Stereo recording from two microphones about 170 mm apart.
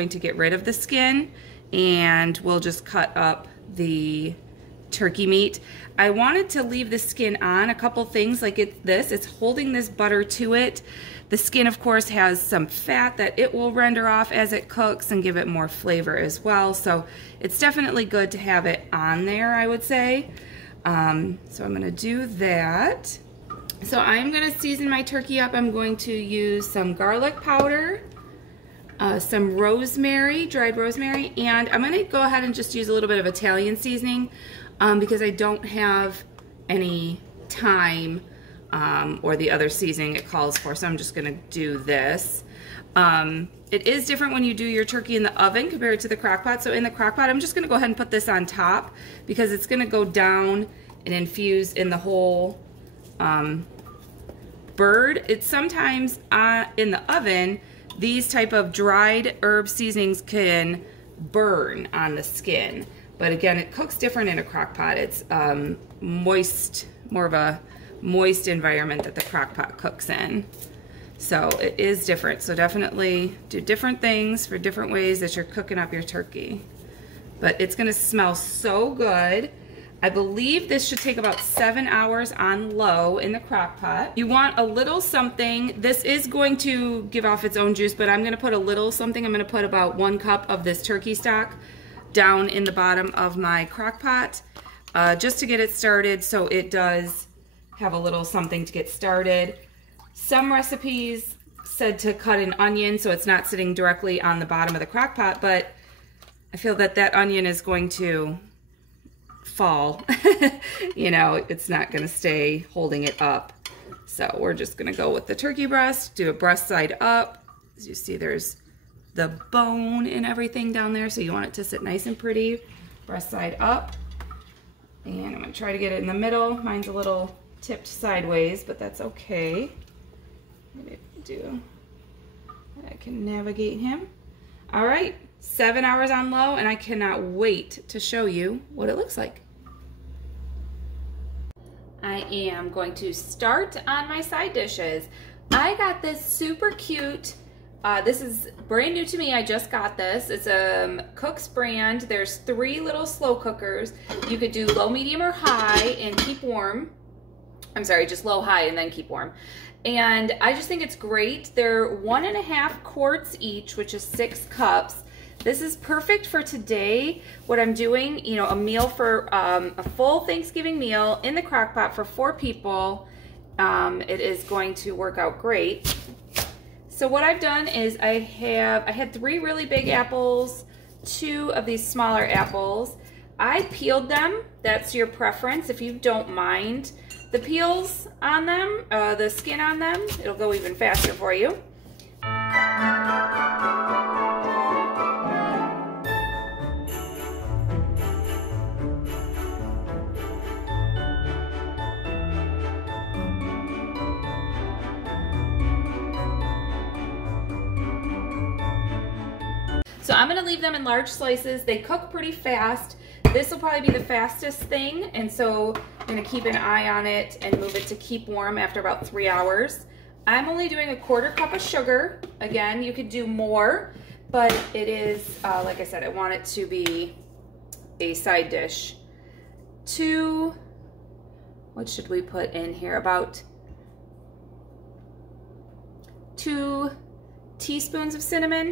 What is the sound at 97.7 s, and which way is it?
A woman's voice, 80° right.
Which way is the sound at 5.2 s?
90° right.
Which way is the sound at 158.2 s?
20° left (ahead or behind).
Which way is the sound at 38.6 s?
90° right.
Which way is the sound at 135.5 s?
75° right (ahead or behind).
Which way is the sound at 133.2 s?
55° right (ahead or behind).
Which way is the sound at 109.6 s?
75° right (ahead or behind).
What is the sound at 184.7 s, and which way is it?
Speech, 15° left (ahead or behind).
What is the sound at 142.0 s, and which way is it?
A woman's voice, 45° left (ahead or behind).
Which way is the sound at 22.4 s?
90° right.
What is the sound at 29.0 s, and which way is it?
A woman's voice, 70° right (ahead or behind).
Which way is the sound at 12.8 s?
90° right.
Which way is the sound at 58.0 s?
70° right (ahead or behind).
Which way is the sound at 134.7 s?
65° right (ahead or behind).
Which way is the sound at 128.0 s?
55° right (ahead or behind).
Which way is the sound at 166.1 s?
15° left (ahead or behind).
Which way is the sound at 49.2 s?
90° right.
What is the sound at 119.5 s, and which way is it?
A woman's voice, 90° right.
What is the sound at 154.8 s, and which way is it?
A woman's voice, 25° left (ahead or behind).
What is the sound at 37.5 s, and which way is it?
A woman's voice, 75° right (ahead or behind).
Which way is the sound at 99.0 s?
65° right (ahead or behind).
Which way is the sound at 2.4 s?
90° right.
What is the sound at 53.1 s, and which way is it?
Speech, 90° right.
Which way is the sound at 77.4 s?
90° right.